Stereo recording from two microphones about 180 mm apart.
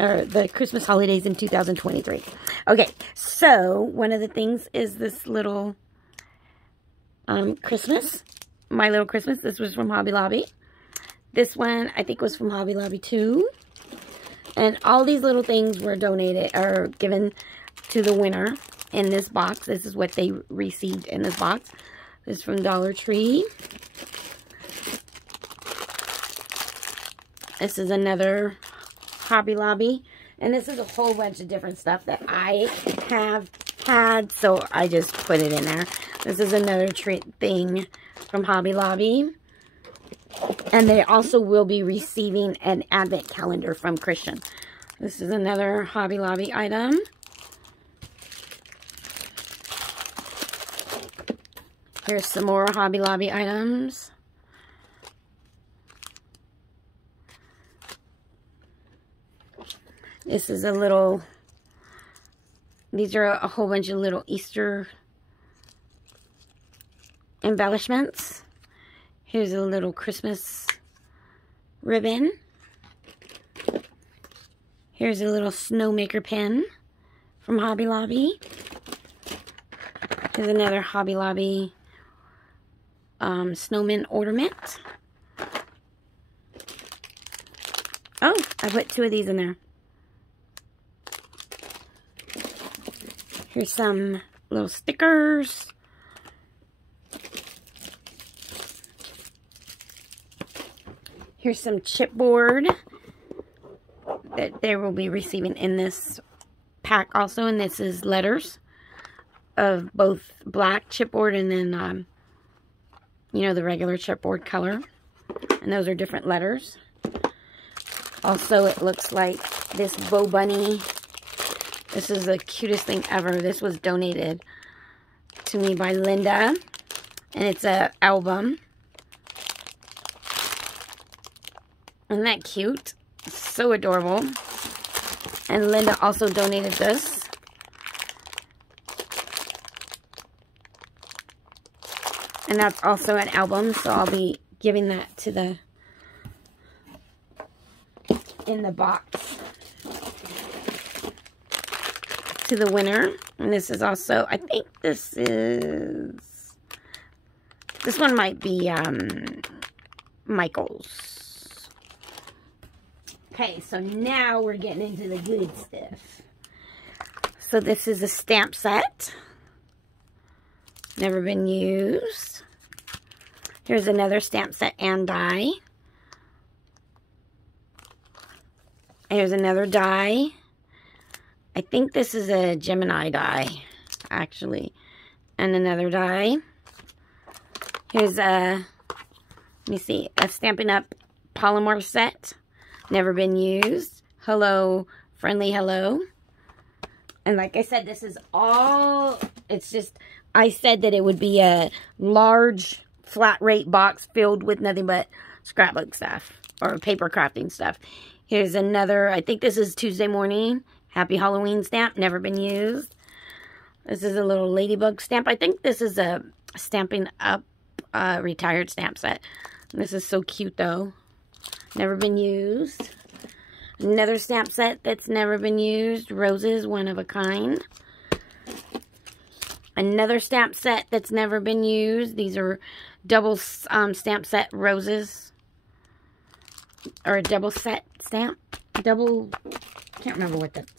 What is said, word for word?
or the Christmas holidays in two thousand twenty-three. Okay, so one of the things is this little um, Christmas, My Little Christmas. This was from Hobby Lobby. This one, I think, was from Hobby Lobby too. And all these little things were donated or given to the winner in this box. This is what they received in this box. This is from Dollar Tree. This is another Hobby Lobby. And this is a whole bunch of different stuff that I have had. So I just put it in there. This is another treat thing from Hobby Lobby. And they also will be receiving an advent calendar from Christian. This is another Hobby Lobby item. Here's some more Hobby Lobby items. This is a little, these are a whole bunch of little Easter embellishments. Here's a little Christmas ribbon. Here's a little snowmaker pen from Hobby Lobby. Here's another Hobby Lobby um, snowman ornament. Oh, I put two of these in there. Here's some little stickers. Here's some chipboard that they will be receiving in this pack also. And this is letters of both black chipboard and then, um, you know, the regular chipboard color. And those are different letters. Also, it looks like this Bo Bunny. This is the cutest thing ever. This was donated to me by Linda. And it's an album. Isn't that cute? So adorable. And Linda also donated this. And that's also an album, so I'll be giving that to the, in the box, to the winner. And this is also, I think this is, this one might be um, Michael's. Okay, so now we're getting into the good stuff. So this is a stamp set. Never been used. Here's another stamp set and die. Here's another die. I think this is a Gemini die, actually. And another die. Here's a, let me see, a Stampin' Up! Polymorph set. Never been used. Hello, friendly hello. And like I said, this is all, it's just, I said that it would be a large flat rate box filled with nothing but scrapbook stuff or paper crafting stuff. Here's another, I think this is Tuesday Morning. Happy Halloween stamp, never been used. This is a little ladybug stamp. I think this is a Stampin' Up! Uh, retired stamp set. This is so cute though. Never been used. Another stamp set that's never been used. Roses, one of a kind. Another stamp set that's never been used. These are double um, stamp set roses. Or a double set stamp. Double, can't remember what that's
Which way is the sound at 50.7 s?
35° right (ahead or behind).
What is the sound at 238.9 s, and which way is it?
Speech, 70° right (ahead or behind).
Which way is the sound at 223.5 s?
30° right (ahead or behind).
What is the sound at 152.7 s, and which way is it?
Speech, 5° right (ahead or behind).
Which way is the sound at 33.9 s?
15° right (ahead or behind).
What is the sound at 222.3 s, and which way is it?
Speech, 60° right (ahead or behind).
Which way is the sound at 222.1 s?
35° right (ahead or behind).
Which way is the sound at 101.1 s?
45° right (ahead or behind).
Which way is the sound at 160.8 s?
Centre (ahead or behind).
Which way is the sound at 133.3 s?
Centre (ahead or behind).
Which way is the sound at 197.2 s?
50° right (ahead or behind).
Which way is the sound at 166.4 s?
30° right (ahead or behind).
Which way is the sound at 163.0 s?
65° right (ahead or behind).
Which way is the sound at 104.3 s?
5° right (ahead or behind).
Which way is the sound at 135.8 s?
10° right (ahead or behind).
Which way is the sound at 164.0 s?
70° right (ahead or behind).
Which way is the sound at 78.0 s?
35° right (ahead or behind).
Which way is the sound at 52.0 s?
15° right (ahead or behind).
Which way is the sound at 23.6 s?
50° right (ahead or behind).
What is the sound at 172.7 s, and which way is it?
Tearing, 15° left (ahead or behind).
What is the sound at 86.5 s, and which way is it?
Crumpling, 40° right (ahead or behind).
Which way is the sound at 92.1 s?
50° right (ahead or behind).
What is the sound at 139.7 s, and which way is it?
Crumpling, 10° right (ahead or behind).